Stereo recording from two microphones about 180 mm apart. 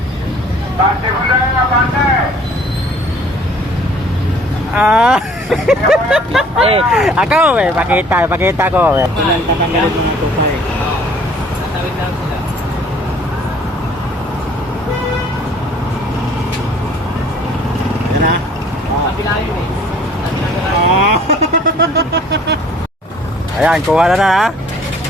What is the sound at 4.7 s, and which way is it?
Speech, 5° right (ahead or behind).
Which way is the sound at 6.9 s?
5° right (ahead or behind).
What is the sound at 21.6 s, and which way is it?
Vehicle, 70° right (ahead or behind).